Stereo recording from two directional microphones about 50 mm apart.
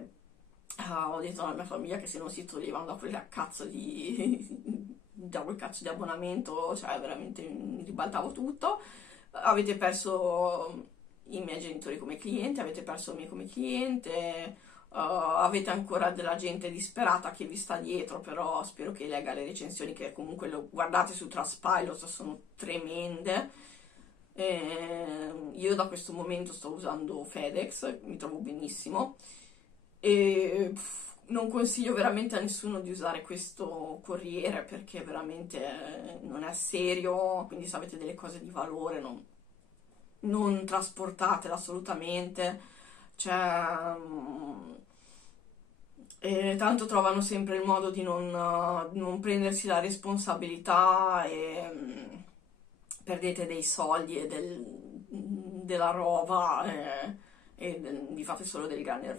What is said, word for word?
Uh, ho detto alla mia famiglia che se non si toglievano da quella cazzo di da quel cazzo di abbonamento, cioè veramente mi ribaltavo tutto. Avete perso i miei genitori come clienti, avete perso me come cliente, uh, avete ancora della gente disperata che vi sta dietro, però spero che legga le recensioni che comunque lo guardate su Trustpilot, sono tremende. E io da questo momento sto usando FedEx, mi trovo benissimo e pff, non consiglio veramente a nessuno di usare questo corriere perché veramente non è serio, quindi se avete delle cose di valore non, non trasportatela assolutamente, cioè, e tanto trovano sempre il modo di non, non prendersi la responsabilità e perdete dei soldi e del, della roba e, e vi fate solo del grande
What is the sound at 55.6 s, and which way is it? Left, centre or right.
Speech, left.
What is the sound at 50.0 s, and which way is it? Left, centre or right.
Speech, left.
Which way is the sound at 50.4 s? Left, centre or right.
Left.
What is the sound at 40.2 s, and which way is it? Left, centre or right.
Speech, left.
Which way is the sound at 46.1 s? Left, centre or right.
Left.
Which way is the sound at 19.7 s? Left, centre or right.
Left.